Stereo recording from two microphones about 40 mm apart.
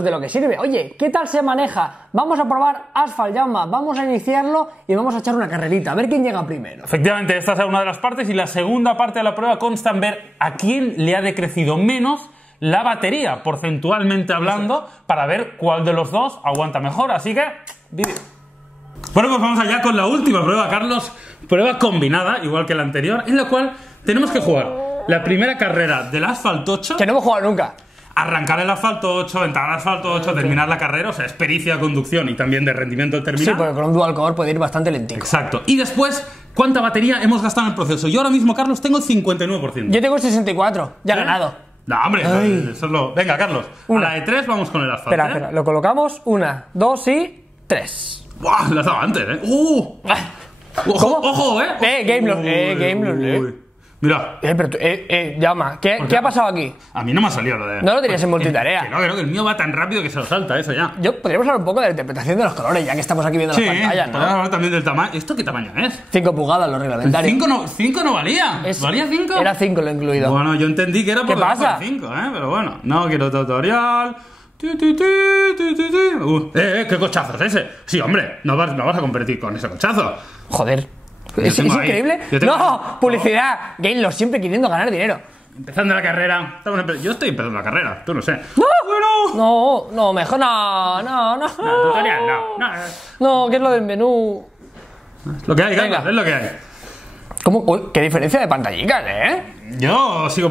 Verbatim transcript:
de lo que sirve. Oye, ¿qué tal se maneja? Vamos a probar Asphalt, Jaume, vamos a iniciarlo y vamos a echar una carrerita, a ver quién llega primero. Efectivamente, esta es una de las partes y la segunda parte de la prueba consta en ver a quién le ha decrecido menos la batería, porcentualmente hablando, para ver cuál de los dos aguanta mejor. Así que, vídeo. Bueno, pues vamos allá con la última prueba, Carlos. Prueba combinada, igual que la anterior, en la cual tenemos que jugar la primera carrera del Asphalt ocho. Que no hemos jugado nunca. Arrancar el asfalto ocho, entrar al asfalto ocho, terminar la carrera, o sea, es pericia de conducción y también de rendimiento del terminal. Sí, porque con un dual core puede ir bastante lentico. Exacto. Y después, ¿cuánta batería hemos gastado en el proceso? Yo ahora mismo, Carlos, tengo el cincuenta y nueve por ciento. Yo tengo el sesenta y cuatro por ciento, ya he ¿Eh? ganado. No, hombre, eso es lo... Venga, Carlos, una. A la de tres vamos con el asfalto. Espera, ¿eh? espera, lo colocamos, una, dos y tres. ¡Buah! La estaba antes, ¿eh? ¡Uh! ¡Ojo, ojo, eh! ¡Eh, Gameloft! ¡Eh, Gameloft! Eh. Mira. Eh, pero tú, eh, eh, llama. ¿Qué, ¿Qué ha pasado aquí? A mí no me ha salido lo de... No lo tenías pues, en multitarea. Que no, que no, que el mío va tan rápido que se lo salta, eso ya. Yo, podríamos hablar un poco de la interpretación de los colores, ya que estamos aquí viendo sí, las pantallas, ¿no? Podríamos hablar también del tamaño. ¿Esto qué tamaño es? cinco pulgadas los reglamentarios. cinco no, cinco no valía. Es, ¿Valía cinco? Era cinco lo incluido. Bueno, yo entendí que era por cinco, ¿eh? Pero bueno, no quiero tutorial... Uh, eh, eh, ¿qué cochazo es ese? Sí, hombre, no vas, no vas a competir con ese cochazo. Joder. Es, es increíble. No, publicidad. Oh. Gameloft siempre queriendo ganar dinero. Empezando la carrera. Yo estoy empezando la carrera, tú no sé. No, bueno. no, no, mejor no, no, no. No, tutorial, no, no. No, ¿qué es lo del menú? Es lo que hay, Carlos, es lo que hay. ¿Cómo? Uy, qué diferencia de pantallicas, ¿eh? Yo sigo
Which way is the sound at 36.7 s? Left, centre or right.
Right.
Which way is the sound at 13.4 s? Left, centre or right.
Left.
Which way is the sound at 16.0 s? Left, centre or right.
Left.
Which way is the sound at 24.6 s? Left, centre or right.
Right.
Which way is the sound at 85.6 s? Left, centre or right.
Right.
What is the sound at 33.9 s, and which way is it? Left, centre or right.
Speech, centre.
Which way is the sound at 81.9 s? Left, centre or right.
Centre.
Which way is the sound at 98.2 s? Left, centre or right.
Centre.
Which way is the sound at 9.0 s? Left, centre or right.
Left.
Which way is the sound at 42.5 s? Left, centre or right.
Right.